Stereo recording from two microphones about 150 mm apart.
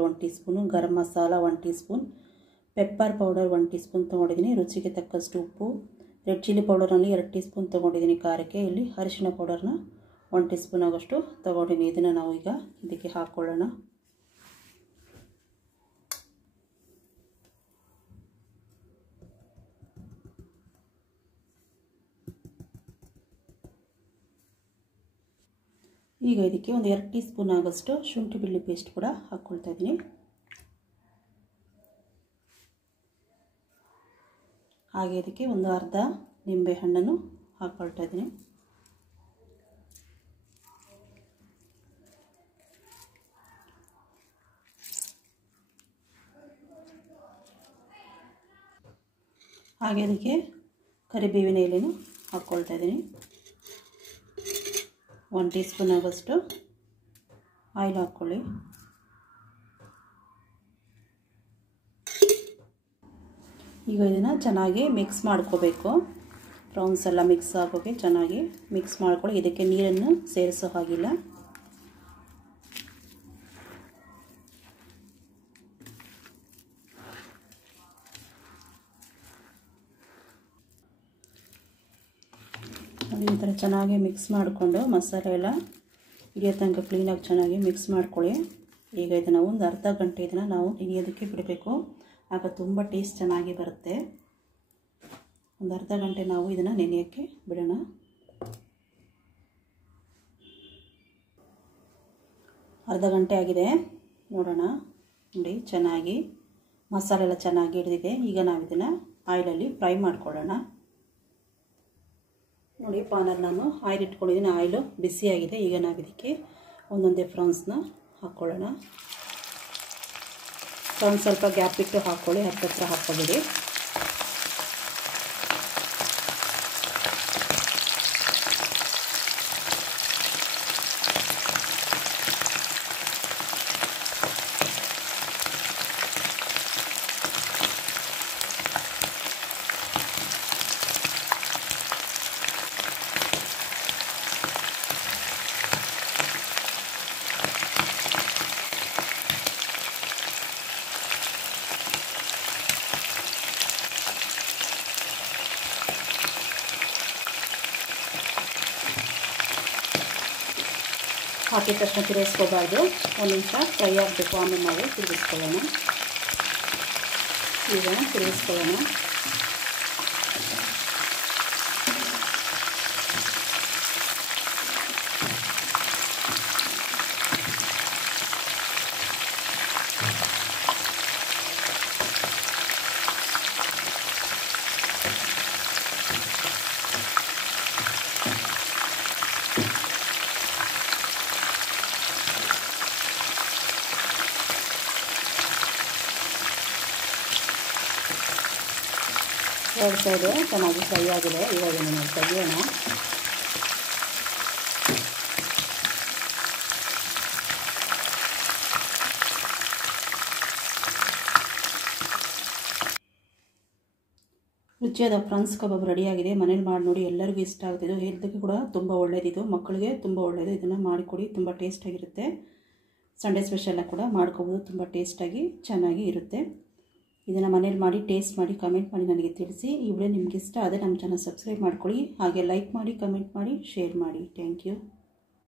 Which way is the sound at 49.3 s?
50° right (ahead or behind).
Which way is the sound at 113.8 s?
40° right (ahead or behind).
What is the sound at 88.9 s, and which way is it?
Speech, 35° right (ahead or behind).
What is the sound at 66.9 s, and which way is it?
A woman's voice, 30° right (ahead or behind).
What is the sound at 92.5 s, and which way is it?
Speech, 45° right (ahead or behind).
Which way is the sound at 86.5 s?
35° right (ahead or behind).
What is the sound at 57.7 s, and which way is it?
A woman's voice, 35° right (ahead or behind).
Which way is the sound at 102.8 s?
40° right (ahead or behind).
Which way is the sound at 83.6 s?
30° right (ahead or behind).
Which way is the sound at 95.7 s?
45° right (ahead or behind).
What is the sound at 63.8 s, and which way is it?
A woman's voice, 35° right (ahead or behind).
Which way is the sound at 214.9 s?
30° right (ahead or behind).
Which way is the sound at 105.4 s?
40° right (ahead or behind).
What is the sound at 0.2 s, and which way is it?
Speech, 30° right (ahead or behind).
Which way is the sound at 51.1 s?
40° right (ahead or behind).